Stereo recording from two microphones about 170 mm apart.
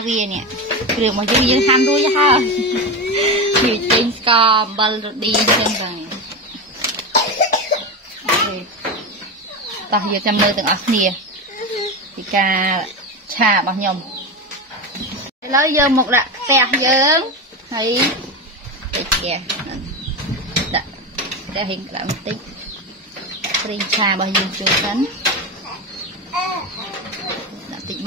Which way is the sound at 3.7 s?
35° right (ahead or behind).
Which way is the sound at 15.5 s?
15° right (ahead or behind).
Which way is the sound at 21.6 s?
35° right (ahead or behind).